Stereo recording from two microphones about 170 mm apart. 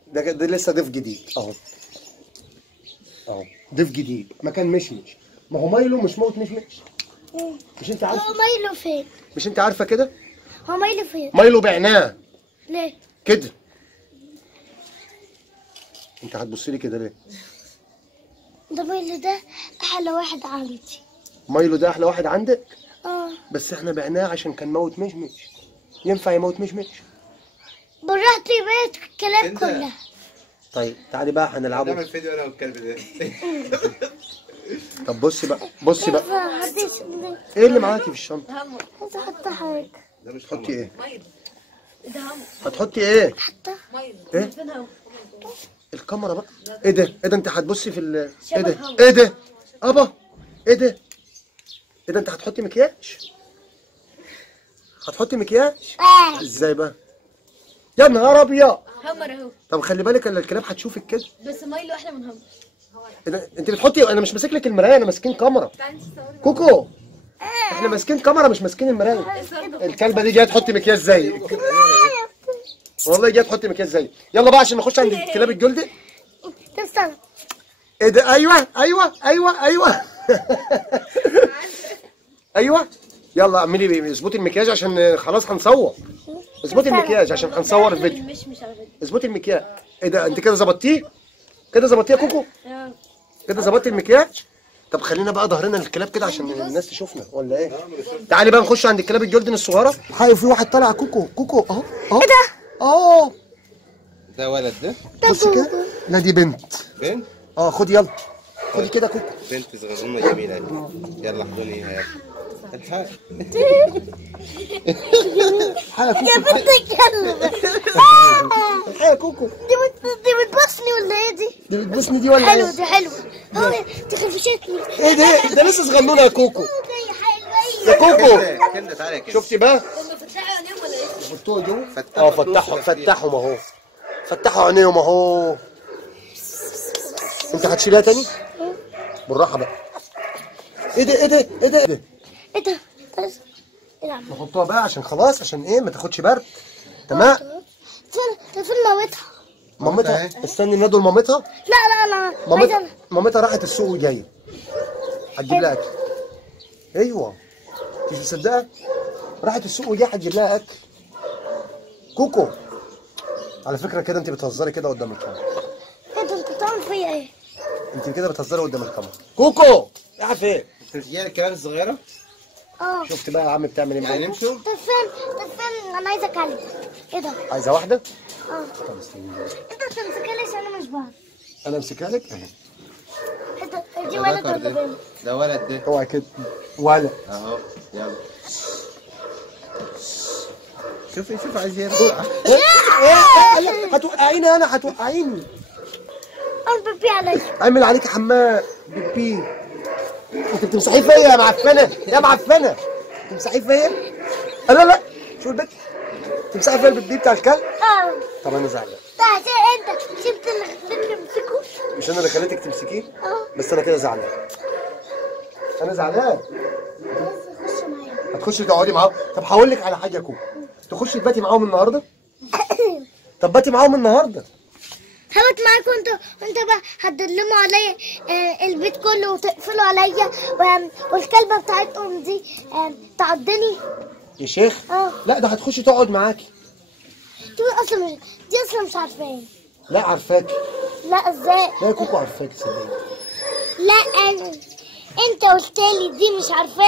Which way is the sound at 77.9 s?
15° left (ahead or behind).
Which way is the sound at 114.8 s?
30° right (ahead or behind).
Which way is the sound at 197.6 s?
20° left (ahead or behind).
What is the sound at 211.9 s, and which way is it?
A man's voice, 15° left (ahead or behind).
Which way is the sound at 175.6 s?
Centre (ahead or behind).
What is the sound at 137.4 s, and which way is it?
A man's voice, 25° left (ahead or behind).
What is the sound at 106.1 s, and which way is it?
Speech, 20° left (ahead or behind).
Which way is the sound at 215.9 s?
10° left (ahead or behind).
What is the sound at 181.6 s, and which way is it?
Speech, 5° left (ahead or behind).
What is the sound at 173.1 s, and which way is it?
Speech, 60° left (ahead or behind).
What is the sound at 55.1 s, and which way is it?
Speech, 10° left (ahead or behind).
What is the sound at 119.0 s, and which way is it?
Speech, 50° left (ahead or behind).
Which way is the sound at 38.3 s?
10° right (ahead or behind).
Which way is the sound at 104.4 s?
30° right (ahead or behind).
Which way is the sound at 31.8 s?
70° left (ahead or behind).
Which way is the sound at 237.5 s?
25° right (ahead or behind).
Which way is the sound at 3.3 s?
55° left (ahead or behind).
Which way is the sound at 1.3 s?
40° left (ahead or behind).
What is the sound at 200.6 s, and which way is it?
Speech, 30° left (ahead or behind).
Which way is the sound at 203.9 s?
10° right (ahead or behind).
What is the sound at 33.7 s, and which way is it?
A man's voice, 70° left (ahead or behind).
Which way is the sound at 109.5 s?
45° right (ahead or behind).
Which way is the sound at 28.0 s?
5° right (ahead or behind).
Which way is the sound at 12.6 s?
10° right (ahead or behind).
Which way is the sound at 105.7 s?
50° right (ahead or behind).